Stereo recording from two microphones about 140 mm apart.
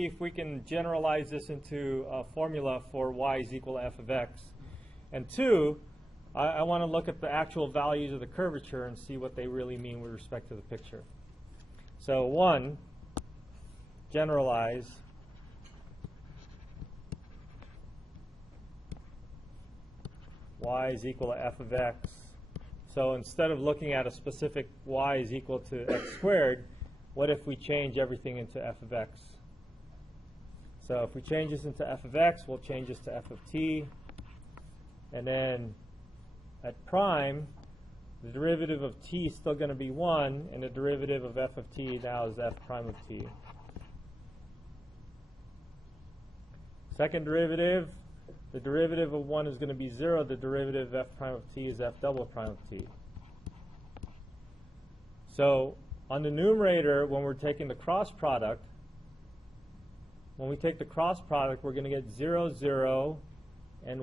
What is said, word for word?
if we can generalize this into a formula for y is equal to f of x. And two, I, I want to look at the actual values of the curvature and see what they really mean with respect to the picture. So one, generalize y is equal to f of x. So instead of looking at a specific y is equal to x squared, what if we change everything into f of x? So if we change this into f of x, we'll change this to f of t. And then at prime, the derivative of t is still going to be one, and the derivative of f of t now is f prime of t. Second derivative, the derivative of one is going to be zero. The derivative of f prime of t is f double prime of t. So on the numerator, when we're taking the cross product, when we take the cross product, we're going to get zero, zero,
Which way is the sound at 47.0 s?
15° left (ahead or behind).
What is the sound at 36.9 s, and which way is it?
A man's voice, 20° left (ahead or behind).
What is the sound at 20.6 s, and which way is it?
A man's voice, 15° left (ahead or behind).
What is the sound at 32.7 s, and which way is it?
Speech, 15° left (ahead or behind).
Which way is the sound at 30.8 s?
15° left (ahead or behind).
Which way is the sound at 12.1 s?
15° left (ahead or behind).